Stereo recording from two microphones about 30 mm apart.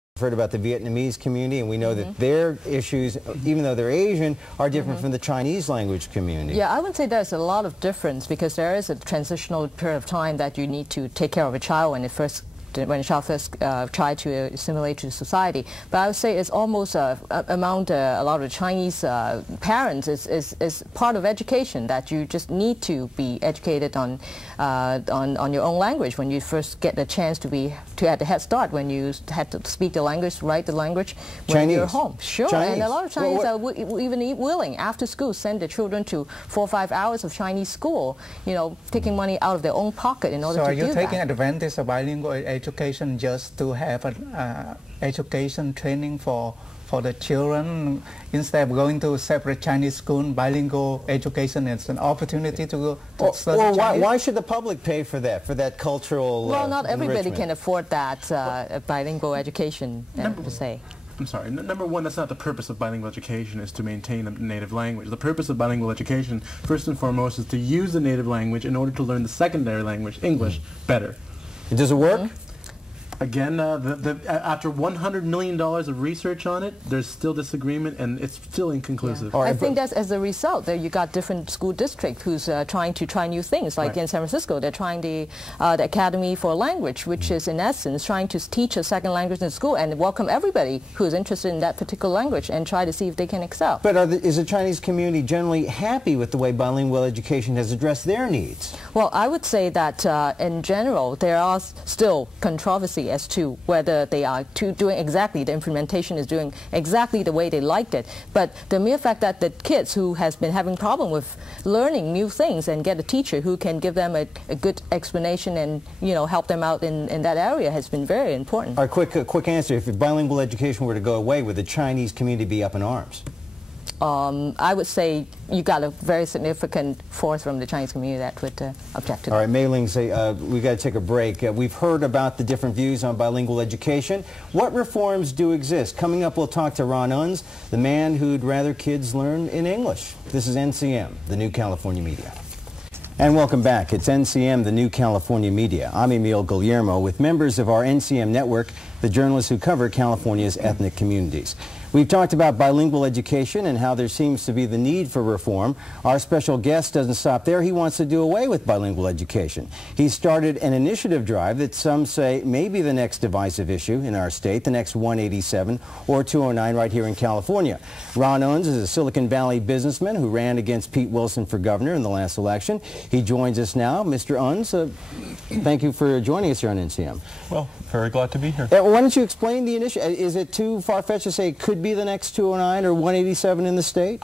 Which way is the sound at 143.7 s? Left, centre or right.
Right.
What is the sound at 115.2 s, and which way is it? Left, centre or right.
Speech, right.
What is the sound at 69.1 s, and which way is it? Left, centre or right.
A man's voice, right.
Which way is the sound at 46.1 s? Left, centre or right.
Centre.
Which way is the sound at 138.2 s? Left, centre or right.
Centre.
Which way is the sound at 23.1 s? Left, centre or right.
Right.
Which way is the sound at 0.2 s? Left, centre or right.
Right.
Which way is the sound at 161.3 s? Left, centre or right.
Centre.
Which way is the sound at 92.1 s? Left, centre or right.
Centre.